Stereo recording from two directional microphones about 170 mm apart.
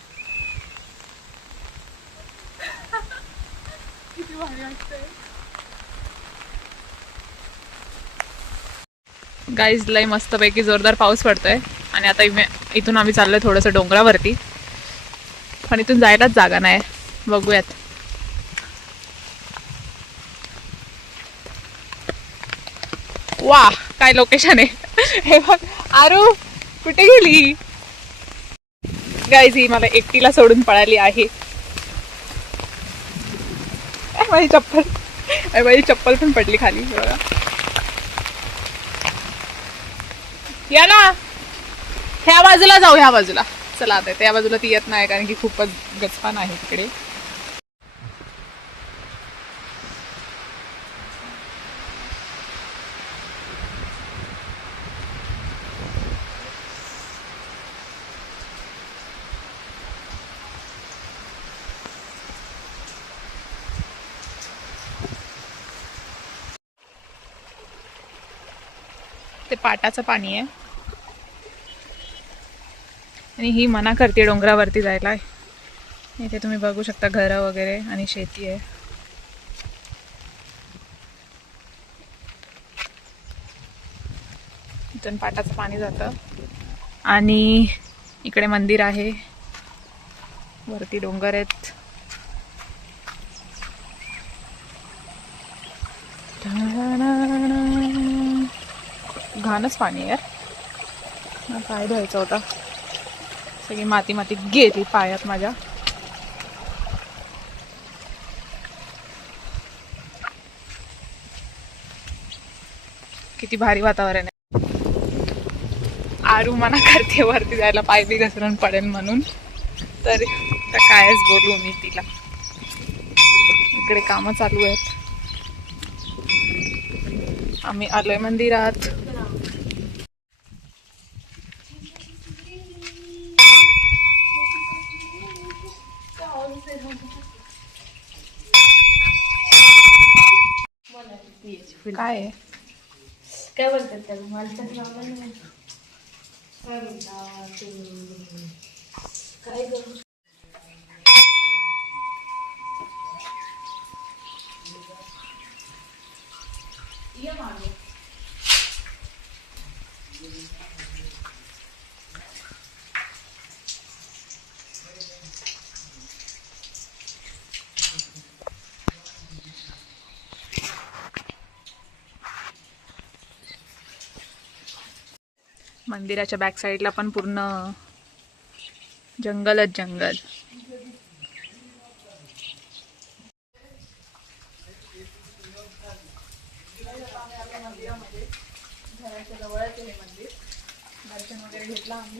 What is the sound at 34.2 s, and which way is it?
Speech, 10° right (ahead or behind).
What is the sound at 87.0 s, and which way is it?
Speech, 10° right (ahead or behind).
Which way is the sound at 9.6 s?
Centre (ahead or behind).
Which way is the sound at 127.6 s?
Centre (ahead or behind).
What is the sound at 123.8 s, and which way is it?
Speech, 20° left (ahead or behind).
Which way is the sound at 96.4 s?
Centre (ahead or behind).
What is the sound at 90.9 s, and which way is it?
Speech, 10° left (ahead or behind).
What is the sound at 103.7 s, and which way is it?
Speech, 5° left (ahead or behind).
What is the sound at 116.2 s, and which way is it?
Speech, 5° left (ahead or behind).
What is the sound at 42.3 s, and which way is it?
Speech, 15° right (ahead or behind).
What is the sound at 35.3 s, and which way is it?
Speech, centre (ahead or behind).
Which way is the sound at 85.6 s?
5° left (ahead or behind).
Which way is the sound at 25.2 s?
15° left (ahead or behind).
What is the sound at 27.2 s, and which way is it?
Speech, 5° right (ahead or behind).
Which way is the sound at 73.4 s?
Centre (ahead or behind).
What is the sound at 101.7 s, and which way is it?
Speech, 15° left (ahead or behind).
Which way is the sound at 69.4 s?
Centre (ahead or behind).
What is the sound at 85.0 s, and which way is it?
Speech, 10° left (ahead or behind).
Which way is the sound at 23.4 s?
Centre (ahead or behind).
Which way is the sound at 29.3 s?
Centre (ahead or behind).